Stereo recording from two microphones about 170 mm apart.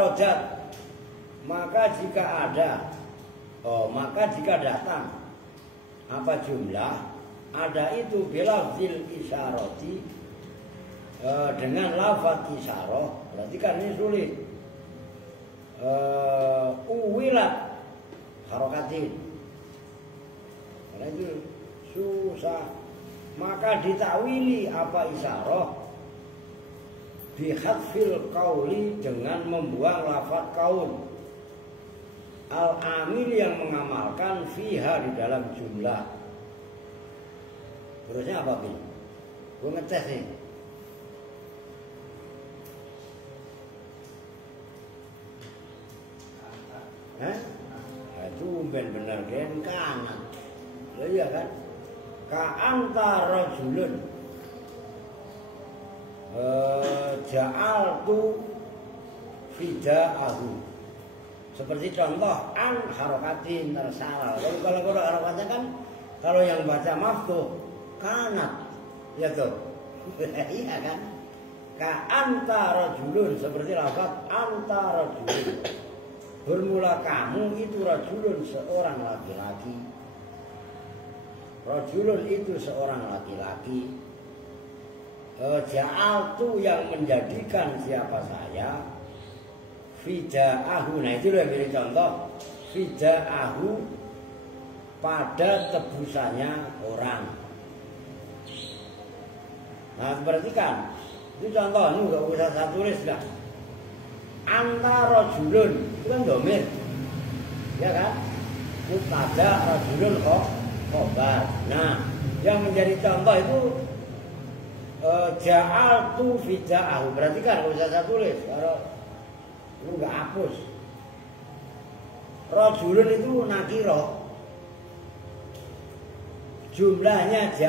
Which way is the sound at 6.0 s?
45° right (ahead or behind).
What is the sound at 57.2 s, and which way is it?
Music, 45° right (ahead or behind).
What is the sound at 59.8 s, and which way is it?
A man's voice, 45° right (ahead or behind).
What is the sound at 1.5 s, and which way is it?
A man's voice, 45° right (ahead or behind).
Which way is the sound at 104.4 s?
45° right (ahead or behind).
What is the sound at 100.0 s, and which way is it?
A man's voice, 40° right (ahead or behind).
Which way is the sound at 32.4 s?
45° right (ahead or behind).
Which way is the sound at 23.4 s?
45° right (ahead or behind).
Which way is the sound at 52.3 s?
45° right (ahead or behind).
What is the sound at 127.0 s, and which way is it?
A man's voice, 45° right (ahead or behind).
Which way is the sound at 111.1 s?
45° right (ahead or behind).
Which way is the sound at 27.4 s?
45° right (ahead or behind).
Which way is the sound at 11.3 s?
45° right (ahead or behind).